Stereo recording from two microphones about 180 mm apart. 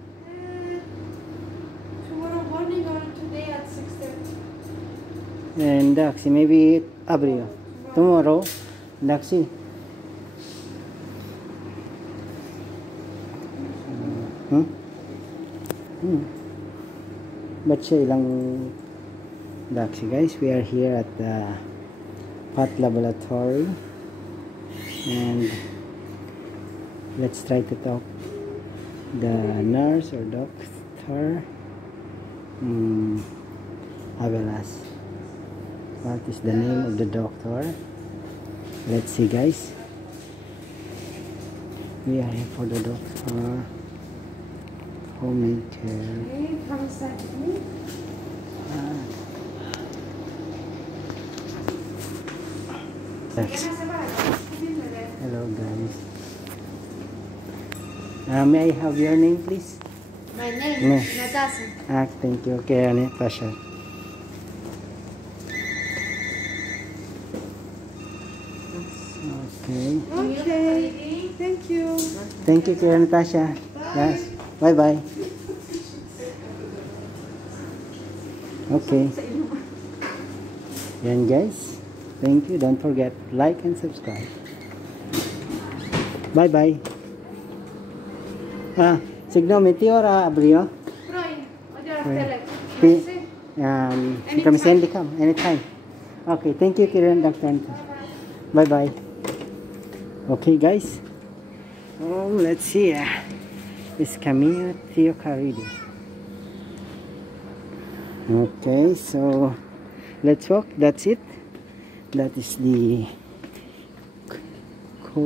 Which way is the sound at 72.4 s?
20° right (ahead or behind).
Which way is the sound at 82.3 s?
15° right (ahead or behind).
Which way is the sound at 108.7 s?
25° right (ahead or behind).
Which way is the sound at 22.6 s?
20° left (ahead or behind).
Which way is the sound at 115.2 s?
25° right (ahead or behind).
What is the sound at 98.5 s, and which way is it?
A woman's voice, 15° left (ahead or behind).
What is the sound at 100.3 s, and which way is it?
Speech, 25° left (ahead or behind).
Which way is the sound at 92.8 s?
10° right (ahead or behind).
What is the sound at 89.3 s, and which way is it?
Speech, 20° left (ahead or behind).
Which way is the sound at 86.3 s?
40° left (ahead or behind).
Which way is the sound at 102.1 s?
Centre (ahead or behind).